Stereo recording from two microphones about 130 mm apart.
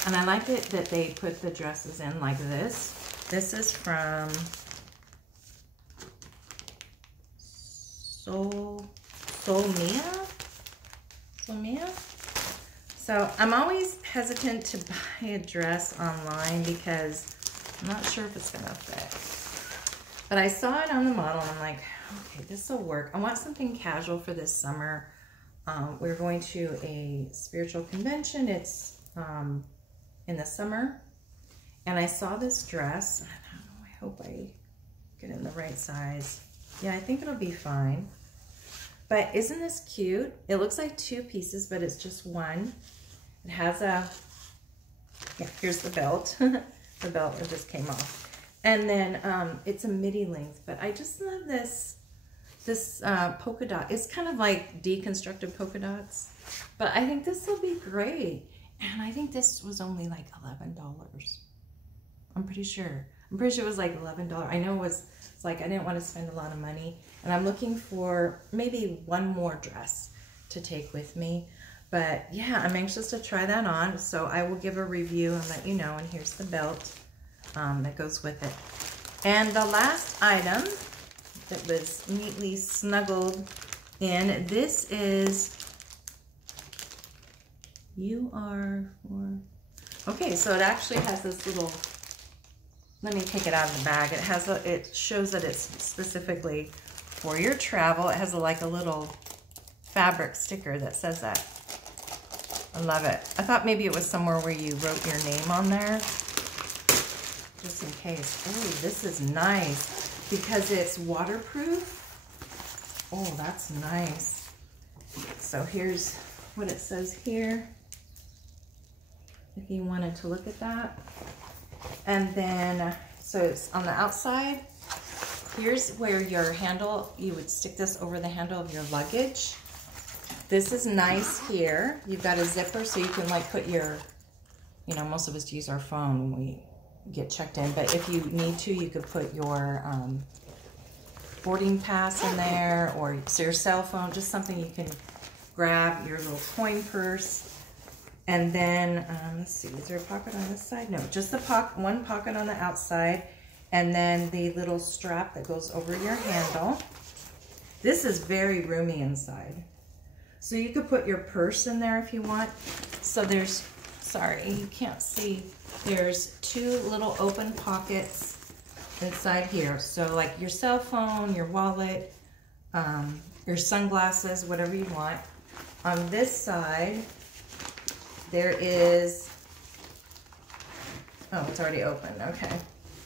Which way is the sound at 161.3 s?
15° right (ahead or behind).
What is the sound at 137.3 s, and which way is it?
Speech, 25° right (ahead or behind).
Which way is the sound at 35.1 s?
15° right (ahead or behind).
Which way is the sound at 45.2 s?
10° right (ahead or behind).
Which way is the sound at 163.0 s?
25° right (ahead or behind).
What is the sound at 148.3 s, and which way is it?
Speech, 15° right (ahead or behind).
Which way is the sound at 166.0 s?
45° right (ahead or behind).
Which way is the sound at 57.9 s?
20° right (ahead or behind).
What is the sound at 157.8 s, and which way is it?
Speech, 20° right (ahead or behind).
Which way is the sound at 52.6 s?
10° right (ahead or behind).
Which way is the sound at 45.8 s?
15° right (ahead or behind).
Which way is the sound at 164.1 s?
35° right (ahead or behind).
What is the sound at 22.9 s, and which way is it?
A woman's voice, 20° right (ahead or behind).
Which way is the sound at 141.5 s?
30° right (ahead or behind).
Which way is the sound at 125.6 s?
30° right (ahead or behind).